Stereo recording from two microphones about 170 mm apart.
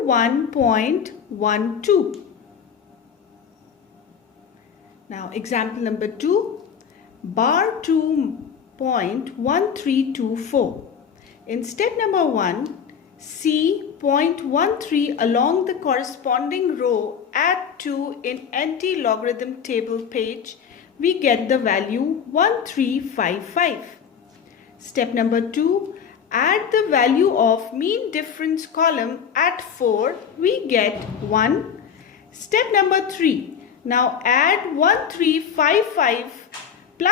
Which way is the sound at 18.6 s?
50° left (ahead or behind).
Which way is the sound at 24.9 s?
50° left (ahead or behind).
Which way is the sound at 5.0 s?
40° left (ahead or behind).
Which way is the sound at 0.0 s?
50° left (ahead or behind).